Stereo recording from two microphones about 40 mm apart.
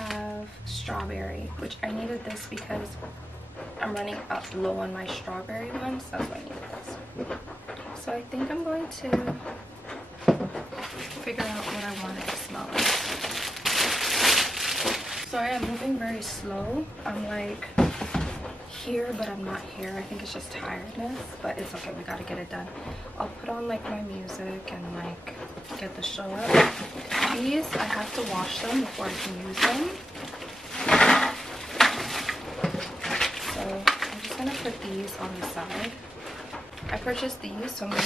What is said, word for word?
I have strawberry, which I needed this because I'm running out low on my strawberry ones. That's why I needed this. So I think I'm going to figure out what I want it to smell like. Sorry, I'm moving very slow. I'm like here, but I'm not here. I think it's just tiredness, but it's okay. We gotta get it done. I'll put on like my music and like get the show up. These, I have to wash them before I can use them. So I'm just gonna put these on the side. I purchased these, so I'm gonna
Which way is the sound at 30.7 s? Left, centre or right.
Centre.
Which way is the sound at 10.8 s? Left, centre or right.
Centre.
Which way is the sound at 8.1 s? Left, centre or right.
Centre.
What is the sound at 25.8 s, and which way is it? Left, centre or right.
Speech, centre.